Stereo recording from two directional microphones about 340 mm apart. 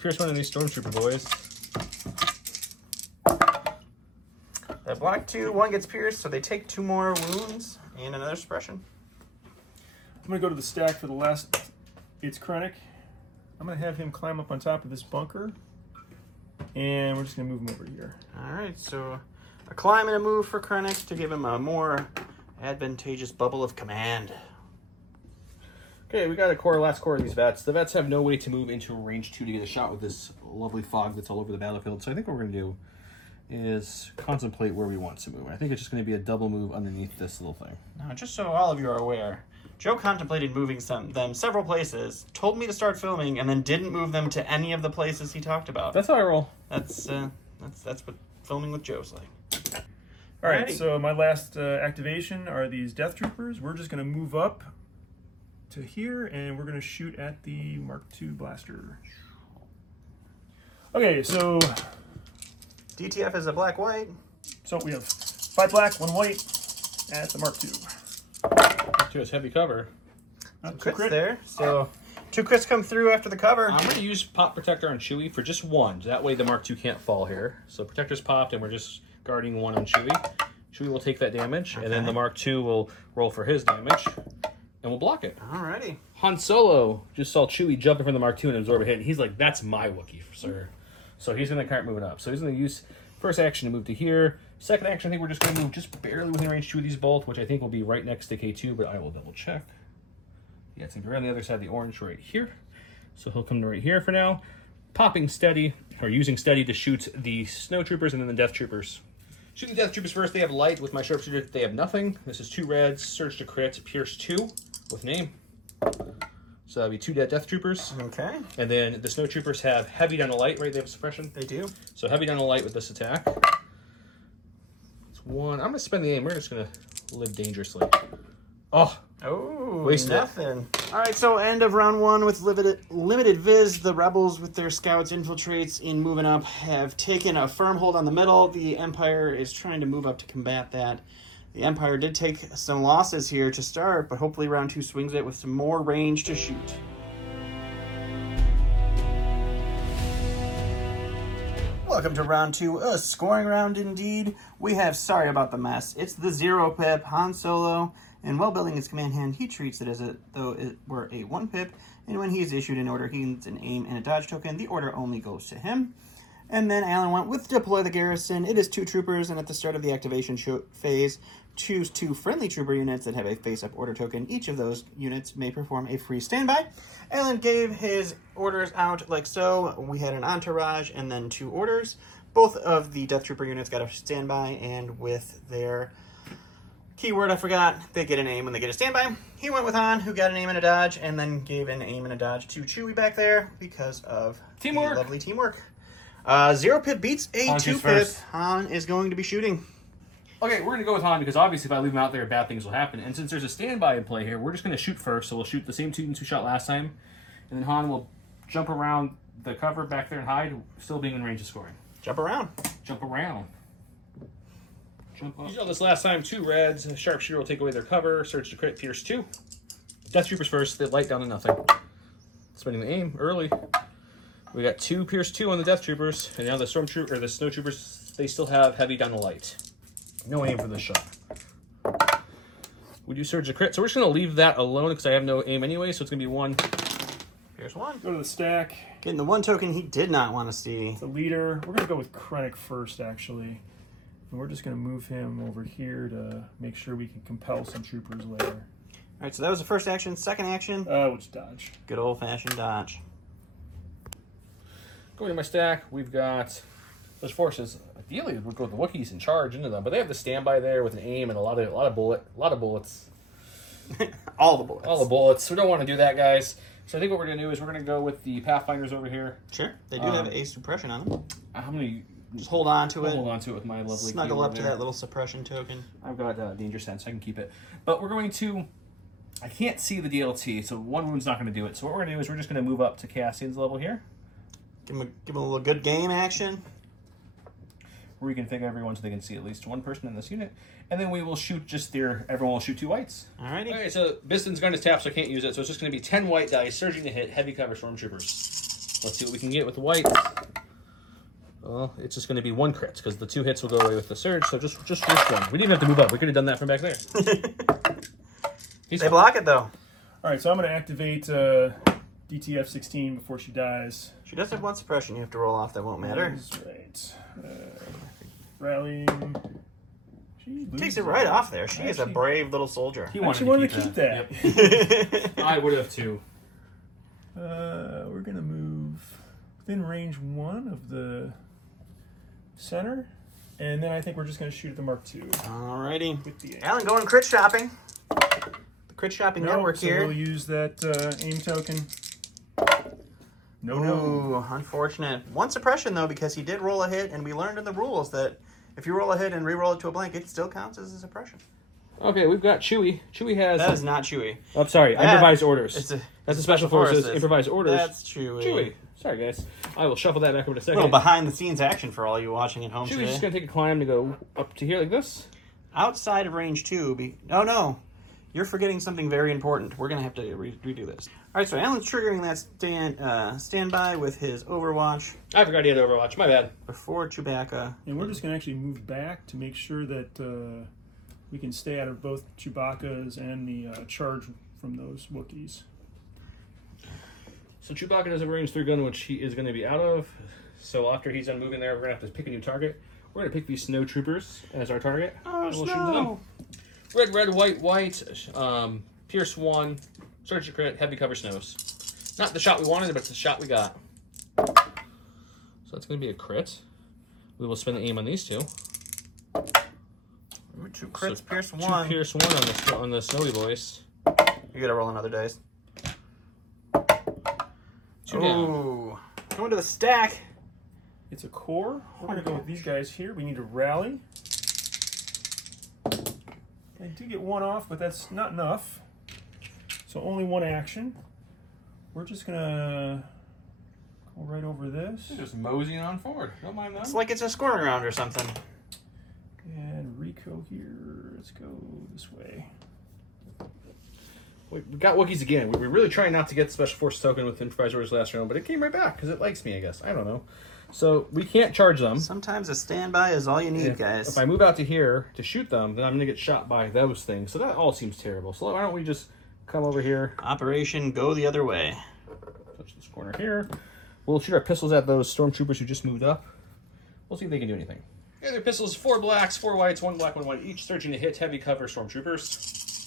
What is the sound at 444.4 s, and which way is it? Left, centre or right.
Speech, centre.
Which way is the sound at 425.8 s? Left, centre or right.
Centre.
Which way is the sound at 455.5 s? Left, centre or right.
Left.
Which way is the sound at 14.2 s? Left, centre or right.
Centre.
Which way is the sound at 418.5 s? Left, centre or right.
Centre.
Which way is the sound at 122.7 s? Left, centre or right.
Centre.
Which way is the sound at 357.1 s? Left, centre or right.
Centre.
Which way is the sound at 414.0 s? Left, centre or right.
Centre.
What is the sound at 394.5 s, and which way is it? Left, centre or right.
Speech, centre.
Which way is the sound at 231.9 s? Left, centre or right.
Centre.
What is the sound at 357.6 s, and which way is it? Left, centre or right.
Speech, centre.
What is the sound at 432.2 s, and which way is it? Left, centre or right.
Speech, centre.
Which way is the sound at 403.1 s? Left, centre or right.
Centre.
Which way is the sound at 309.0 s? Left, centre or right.
Centre.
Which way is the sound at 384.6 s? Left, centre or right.
Centre.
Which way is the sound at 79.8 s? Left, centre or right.
Centre.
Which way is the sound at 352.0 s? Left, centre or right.
Centre.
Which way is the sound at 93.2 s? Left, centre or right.
Centre.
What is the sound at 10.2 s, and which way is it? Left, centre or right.
Speech, centre.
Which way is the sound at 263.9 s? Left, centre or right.
Centre.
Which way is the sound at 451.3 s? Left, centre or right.
Centre.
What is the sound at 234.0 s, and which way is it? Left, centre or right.
Speech, centre.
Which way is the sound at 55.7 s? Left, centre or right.
Centre.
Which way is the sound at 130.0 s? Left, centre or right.
Centre.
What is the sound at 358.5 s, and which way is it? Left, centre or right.
A man's voice, centre.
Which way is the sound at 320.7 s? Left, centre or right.
Centre.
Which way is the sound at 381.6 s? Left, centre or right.
Centre.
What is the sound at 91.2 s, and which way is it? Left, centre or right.
Speech, centre.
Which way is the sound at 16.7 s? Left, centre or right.
Centre.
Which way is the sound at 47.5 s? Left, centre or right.
Centre.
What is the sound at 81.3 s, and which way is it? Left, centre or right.
Speech, centre.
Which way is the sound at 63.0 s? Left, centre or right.
Centre.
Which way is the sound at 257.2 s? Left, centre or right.
Right.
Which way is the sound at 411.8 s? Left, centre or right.
Centre.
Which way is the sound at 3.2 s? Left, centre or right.
Centre.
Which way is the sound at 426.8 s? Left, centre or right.
Centre.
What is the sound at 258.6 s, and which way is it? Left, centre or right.
Speech, centre.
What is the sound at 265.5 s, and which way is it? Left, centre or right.
Speech, right.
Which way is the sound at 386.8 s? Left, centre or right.
Left.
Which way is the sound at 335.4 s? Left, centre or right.
Centre.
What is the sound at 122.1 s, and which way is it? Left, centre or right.
Speech, centre.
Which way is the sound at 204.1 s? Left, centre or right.
Centre.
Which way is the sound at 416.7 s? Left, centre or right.
Centre.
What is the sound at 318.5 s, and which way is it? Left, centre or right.
Speech, centre.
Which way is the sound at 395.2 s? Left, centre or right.
Centre.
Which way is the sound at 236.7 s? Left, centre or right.
Centre.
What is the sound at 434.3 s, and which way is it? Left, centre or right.
Speech, centre.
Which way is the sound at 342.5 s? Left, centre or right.
Centre.